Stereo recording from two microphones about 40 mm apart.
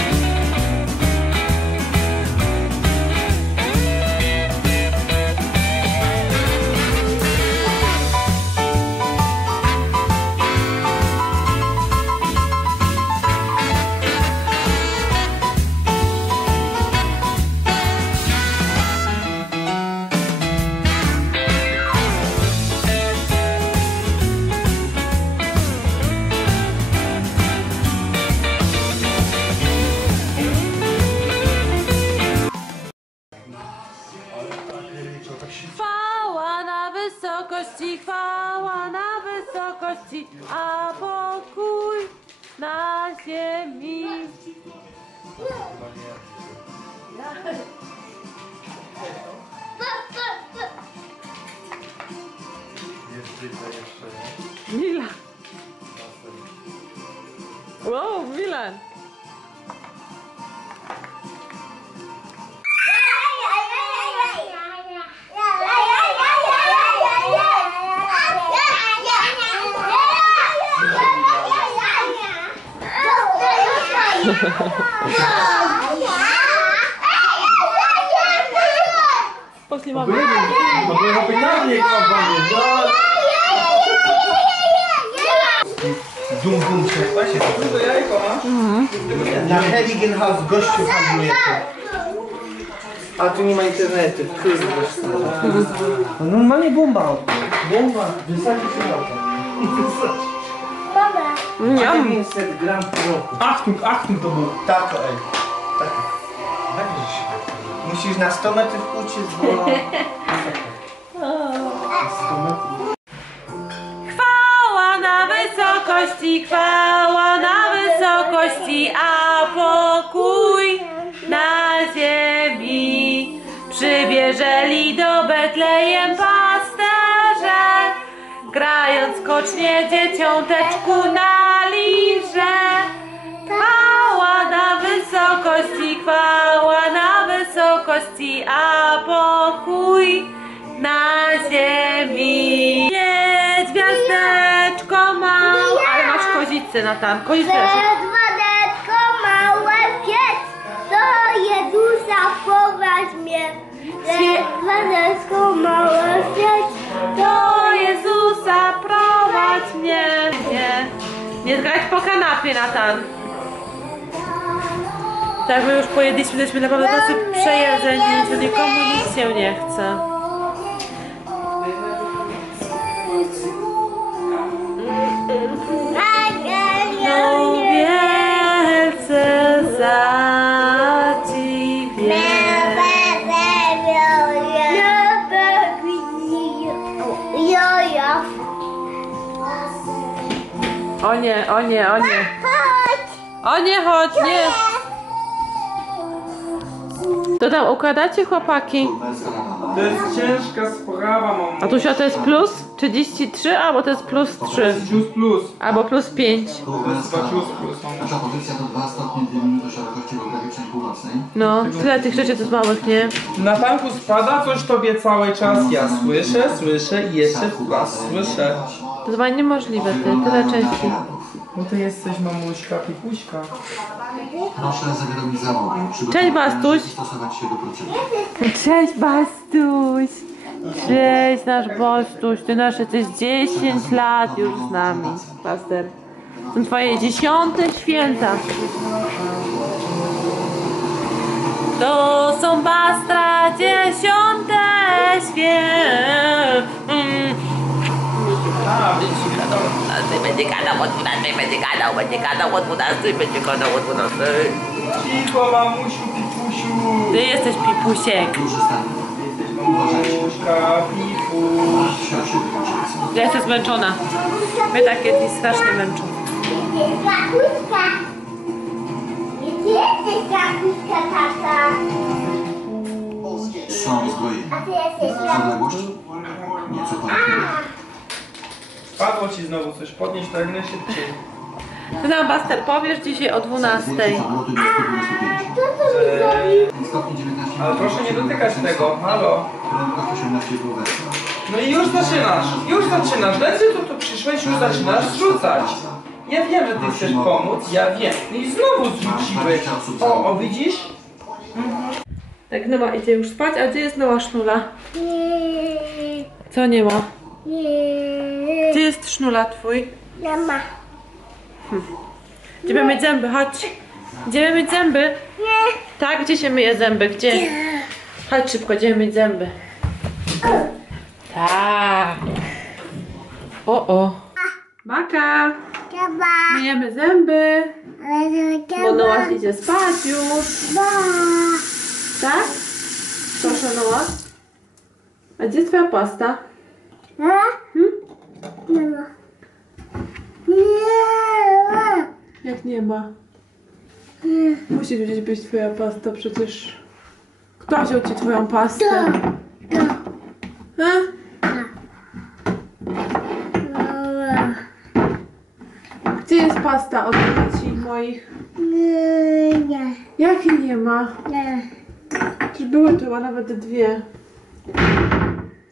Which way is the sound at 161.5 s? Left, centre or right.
Right.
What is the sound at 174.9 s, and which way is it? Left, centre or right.
Music, left.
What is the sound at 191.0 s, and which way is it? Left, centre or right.
Speech, right.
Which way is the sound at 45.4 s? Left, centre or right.
Centre.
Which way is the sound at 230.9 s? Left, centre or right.
Right.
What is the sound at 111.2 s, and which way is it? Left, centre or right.
Music, centre.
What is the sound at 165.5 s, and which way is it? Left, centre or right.
A woman's voice, centre.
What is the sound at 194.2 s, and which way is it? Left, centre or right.
Speech, centre.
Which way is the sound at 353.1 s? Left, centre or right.
Centre.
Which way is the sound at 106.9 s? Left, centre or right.
Centre.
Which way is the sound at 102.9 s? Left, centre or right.
Centre.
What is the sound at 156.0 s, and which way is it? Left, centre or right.
Speech, centre.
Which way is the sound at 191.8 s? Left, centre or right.
Right.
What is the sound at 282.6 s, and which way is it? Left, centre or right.
A woman's voice, right.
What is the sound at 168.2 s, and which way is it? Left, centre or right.
Child singing, centre.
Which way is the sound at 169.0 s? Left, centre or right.
Centre.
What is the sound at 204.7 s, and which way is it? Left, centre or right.
Speech, centre.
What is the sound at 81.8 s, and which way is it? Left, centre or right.
Children playing, centre.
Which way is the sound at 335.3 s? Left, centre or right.
Centre.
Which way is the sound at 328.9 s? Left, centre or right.
Centre.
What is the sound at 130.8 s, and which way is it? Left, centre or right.
Female singing, centre.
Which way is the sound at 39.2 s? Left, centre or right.
Right.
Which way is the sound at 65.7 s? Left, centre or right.
Centre.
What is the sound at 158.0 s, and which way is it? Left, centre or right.
A capella, right.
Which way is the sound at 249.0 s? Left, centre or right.
Centre.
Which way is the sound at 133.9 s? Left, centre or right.
Centre.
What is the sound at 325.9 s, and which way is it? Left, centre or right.
Child singing, centre.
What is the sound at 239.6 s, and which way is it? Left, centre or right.
Vehicle, centre.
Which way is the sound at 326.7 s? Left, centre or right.
Centre.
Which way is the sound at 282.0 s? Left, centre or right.
Centre.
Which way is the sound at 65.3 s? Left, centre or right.
Centre.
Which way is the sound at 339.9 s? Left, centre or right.
Centre.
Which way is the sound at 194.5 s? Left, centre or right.
Right.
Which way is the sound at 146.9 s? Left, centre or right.
Centre.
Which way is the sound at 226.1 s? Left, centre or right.
Centre.